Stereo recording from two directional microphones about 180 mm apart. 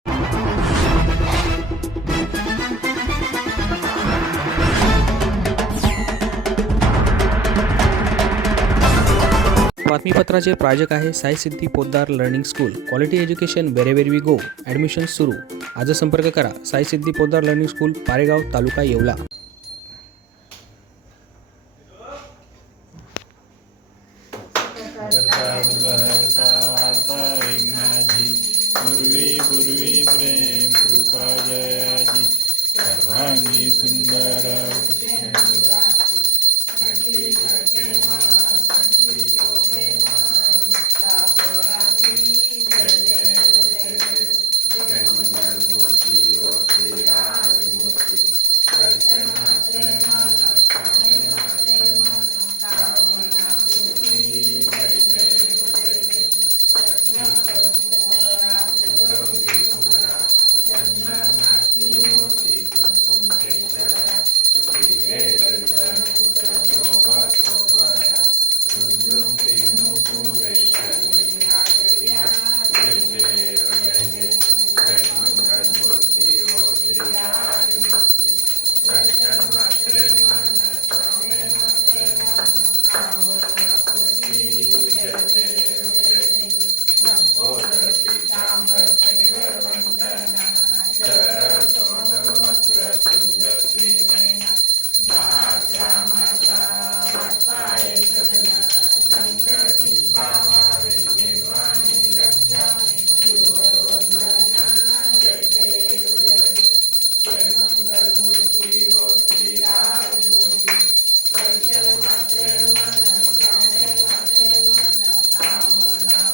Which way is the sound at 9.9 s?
70° right (ahead or behind).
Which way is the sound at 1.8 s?
Centre (ahead or behind).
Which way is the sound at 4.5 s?
Centre (ahead or behind).